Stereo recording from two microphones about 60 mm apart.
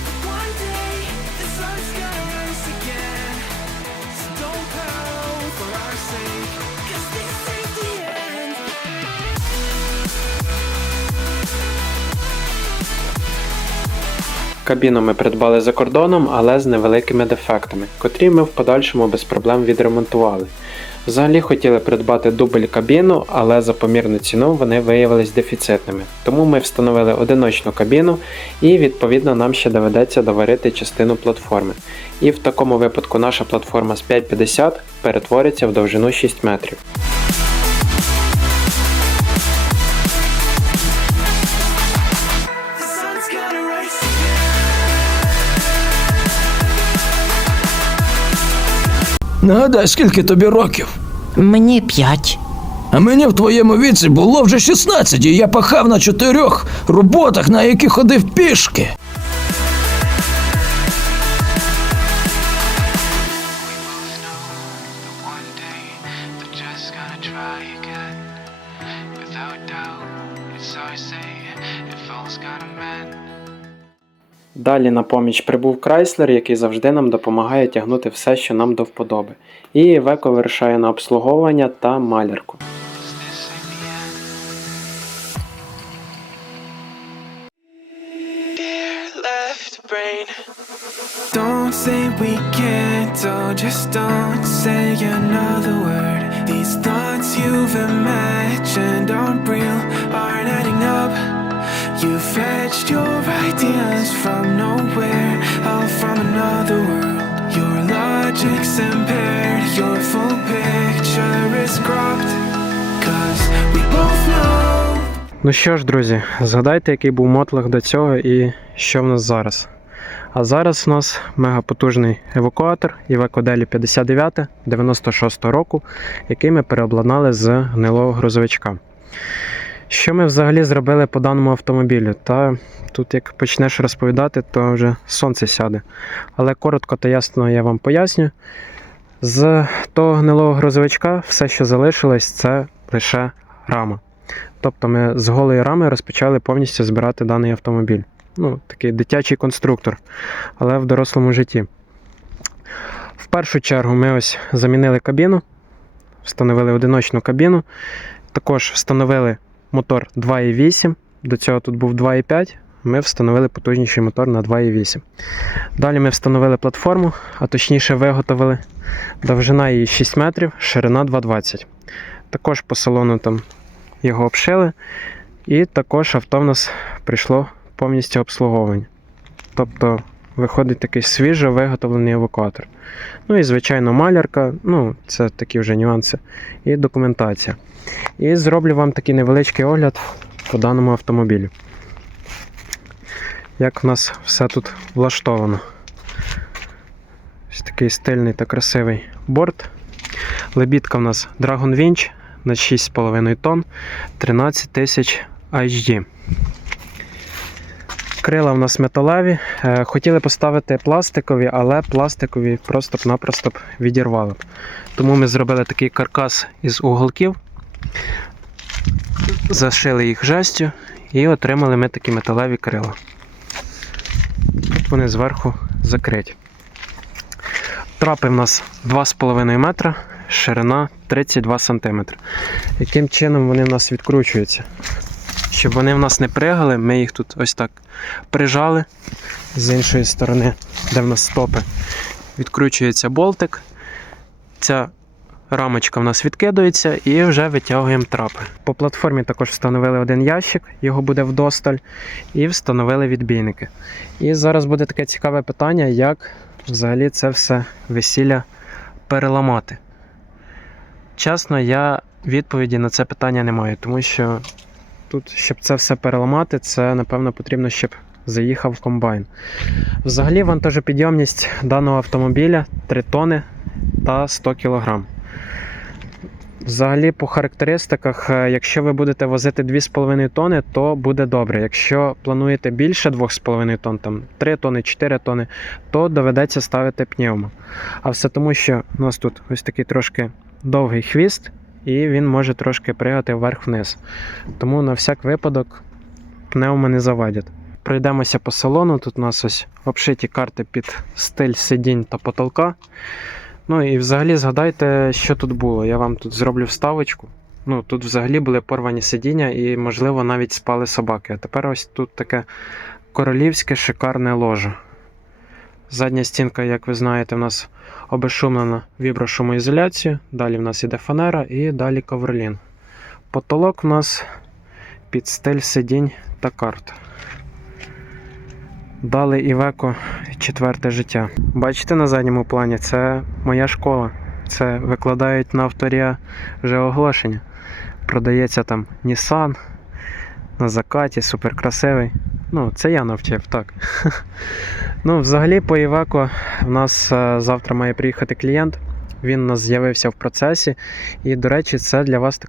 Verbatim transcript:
One day the sun's gonna rise again, so don't pout for our sake, 'cause this ain't the end. Кабіну ми придбали за кордоном, але з невеликими дефектами, котрі ми в подальшому без проблем відремонтували. Взагалі хотіли придбати дубль кабіну, але за помірну ціну вони виявились дефіцитними. Тому ми встановили одиночну кабіну і відповідно нам ще доведеться доварити частину платформи. І в такому випадку наша платформа з п'ять п'ятдесят перетвориться в довжину шість метрів. Нагадай, скільки тобі років? Мені п'ять. А мені в твоєму віці було вже шістнадцять, і я пахав на чотирьох роботах, на які ходив пішки. Далі на поміч прибув Chrysler, який завжди нам допомагає тягнути все, що нам до вподоби. І Iveco вирішає на обслуговування та малярку. Don't say we can't, oh, just don't say another word. These thoughts you've imagined aren't real, aren't adding up. You fetched your ideas from nowhere, all from another world. Your logic's impaired, your full picture is cropped, 'cause we both know. Ну що ж, друзі, згадайте, який був мотлах до цього і що в нас зараз. А зараз у нас мегапотужний евакуатор Iveco Daily п'ятдесят дев'ять дев'яносто шостого року, який ми переобладнали з гнилого грузовичка. Що ми взагалі зробили по даному автомобілю? Та тут як почнеш розповідати, то вже сонце сяде. Але коротко та ясно я вам поясню. З того гнилого грузовичка все, що залишилось, це лише рама. Тобто ми з голої рами розпочали повністю збирати даний автомобіль. Ну, такий дитячий конструктор, але в дорослому житті. В першу чергу ми ось замінили кабіну, встановили одиночну кабіну, також встановили мотор два і вісім, до цього тут був два і п'ять, ми встановили потужніший мотор на два і вісім. Далі ми встановили платформу, а точніше виготовили. Довжина її шість метрів, ширина два двадцять. Також по салону там його обшили, і також авто в нас прийшло повністю обслуговування. Тобто виходить такий свіжо виготовлений евакуатор. Ну і звичайно малярка, ну це такі вже нюанси, і документація. І зроблю вам такий невеличкий огляд по даному автомобілю. як в нас все тут влаштовано. Ось такий стильний та красивий борт. Лебідка в нас Dragon Winch на шість з половиною тонн, тринадцять тисяч ейч ді. Крила в нас металеві. Хотіли поставити пластикові, але пластикові просто-напросто б відірвали. Тому ми зробили такий каркас із уголків, зашили їх жестю і отримали ми такі металеві крила. Тут вони зверху закриті. Трапи в нас два з половиною метра, ширина тридцять два сантиметри. Яким чином вони в нас відкручуються? Щоб вони в нас не пригали, ми їх тут ось так прижали. З іншої сторони, де в нас стопи, відкручується болтик. Ця рамочка в нас відкидується і вже витягуємо трапи. По платформі також встановили один ящик, його буде вдосталь, і встановили відбійники. І зараз буде таке цікаве питання, як взагалі це все весілля переламати. Чесно, я відповіді на це питання не маю, тому що тут, щоб це все переламати, це, напевно, потрібно, щоб заїхав комбайн. Взагалі, вантажопідйомність даного автомобіля три тонни та сто кілограм. Взагалі, по характеристиках, якщо ви будете возити дві з половиною тонни, то буде добре. Якщо плануєте більше двох з половиною тонн, там три тонни, чотири тонни, то доведеться ставити пневмо. А все тому, що у нас тут ось такий трошки довгий хвіст, і він може трошки пригати вверх-вниз. Тому на всяк випадок пневмо не завадять. Пройдемося по салону. Тут у нас ось обшиті карти під стиль сидінь та потолка. Ну і взагалі згадайте, що тут було. Я вам тут зроблю вставочку. Ну, тут взагалі були порвані сидіння і, можливо, навіть спали собаки. А тепер ось тут таке королівське шикарне ложе. Задня стінка, як ви знаєте, у нас обезшумлена віброшумоізоляцією. Далі в нас іде фанера і далі ковролін. Потолок у нас під стиль сидінь та карт. Дали Iveco четверте життя. Бачите на задньому плані? Це моя школа. Це викладають на авторія вже оголошення. Продається там Nissan на закаті, суперкрасивий. Ну, це я навчив, так. Ну, взагалі, по Iveco в нас завтра має приїхати клієнт. Він у нас з'явився в процесі. І, до речі, це для вас така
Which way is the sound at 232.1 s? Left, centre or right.
Left.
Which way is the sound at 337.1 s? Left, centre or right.
Left.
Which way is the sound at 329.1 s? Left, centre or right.
Left.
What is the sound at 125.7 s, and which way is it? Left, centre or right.
Speech, left.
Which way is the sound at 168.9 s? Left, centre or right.
Left.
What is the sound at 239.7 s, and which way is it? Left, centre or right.
Speech, left.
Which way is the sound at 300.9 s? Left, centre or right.
Left.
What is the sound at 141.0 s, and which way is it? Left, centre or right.
Speech, left.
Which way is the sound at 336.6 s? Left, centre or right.
Left.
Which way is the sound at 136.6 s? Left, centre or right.
Centre.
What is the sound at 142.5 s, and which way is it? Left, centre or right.
Speech, left.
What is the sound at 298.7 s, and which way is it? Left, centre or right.
Speech, left.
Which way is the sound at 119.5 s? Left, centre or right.
Left.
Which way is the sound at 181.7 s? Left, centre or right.
Left.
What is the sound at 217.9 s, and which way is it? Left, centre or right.
Speech, left.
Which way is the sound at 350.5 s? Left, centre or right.
Left.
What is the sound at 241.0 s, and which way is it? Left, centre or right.
Speech, left.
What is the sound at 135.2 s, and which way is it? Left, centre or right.
Speech, left.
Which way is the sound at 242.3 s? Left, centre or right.
Centre.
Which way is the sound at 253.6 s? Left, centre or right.
Left.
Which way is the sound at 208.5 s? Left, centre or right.
Centre.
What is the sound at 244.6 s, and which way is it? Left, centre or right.
Speech, left.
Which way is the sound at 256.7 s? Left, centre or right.
Left.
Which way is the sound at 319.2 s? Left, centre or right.
Centre.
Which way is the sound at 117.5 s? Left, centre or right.
Left.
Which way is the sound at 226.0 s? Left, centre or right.
Left.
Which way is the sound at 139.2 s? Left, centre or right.
Left.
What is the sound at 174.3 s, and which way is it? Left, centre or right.
Speech, left.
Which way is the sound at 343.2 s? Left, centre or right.
Left.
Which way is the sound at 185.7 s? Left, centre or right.
Left.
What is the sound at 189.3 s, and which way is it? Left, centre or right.
Speech, left.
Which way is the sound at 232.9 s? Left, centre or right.
Left.